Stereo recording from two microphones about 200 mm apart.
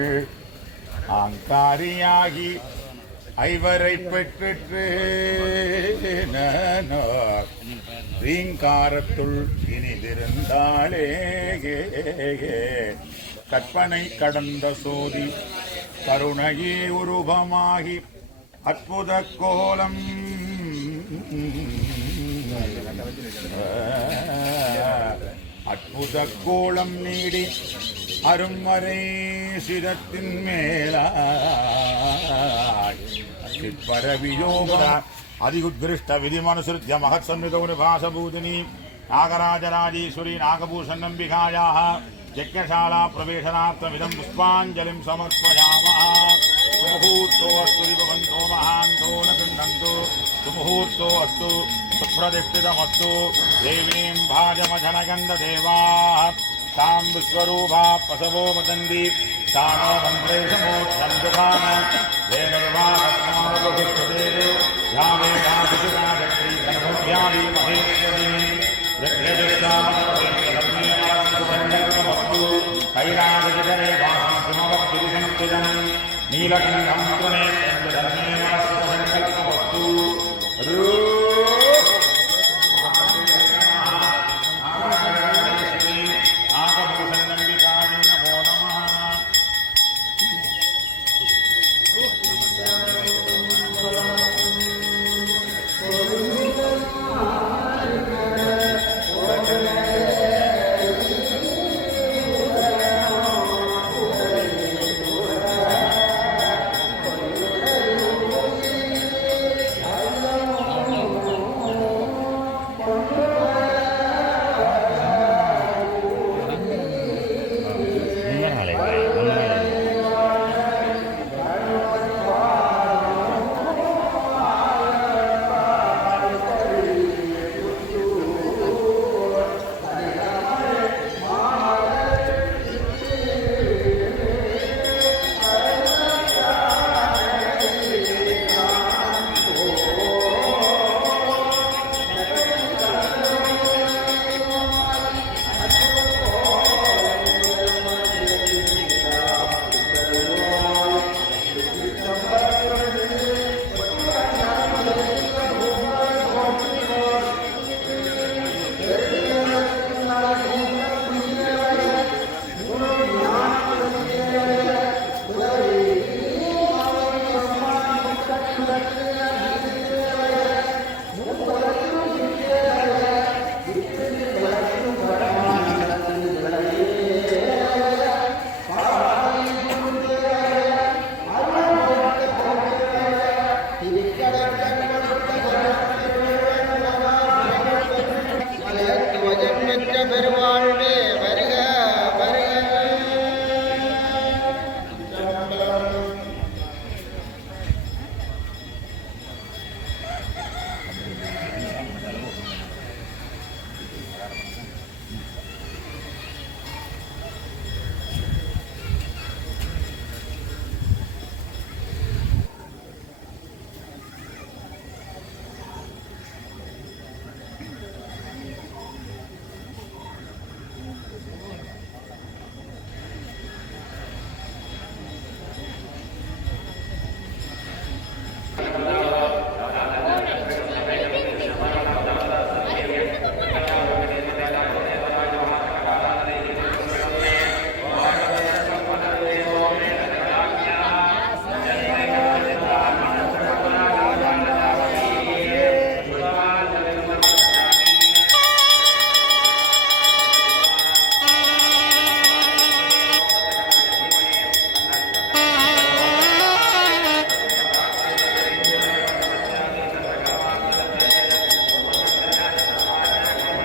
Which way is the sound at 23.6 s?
40° left (ahead or behind).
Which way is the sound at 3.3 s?
45° left (ahead or behind).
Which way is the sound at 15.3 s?
50° right (ahead or behind).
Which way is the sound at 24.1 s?
40° left (ahead or behind).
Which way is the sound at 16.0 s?
45° left (ahead or behind).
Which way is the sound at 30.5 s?
50° left (ahead or behind).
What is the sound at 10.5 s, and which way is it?
A man's voice, 50° left (ahead or behind).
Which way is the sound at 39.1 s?
35° left (ahead or behind).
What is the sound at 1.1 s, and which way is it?
A man's voice, 40° left (ahead or behind).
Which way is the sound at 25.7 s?
45° left (ahead or behind).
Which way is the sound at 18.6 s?
40° left (ahead or behind).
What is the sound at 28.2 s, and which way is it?
Carnatic music, 50° left (ahead or behind).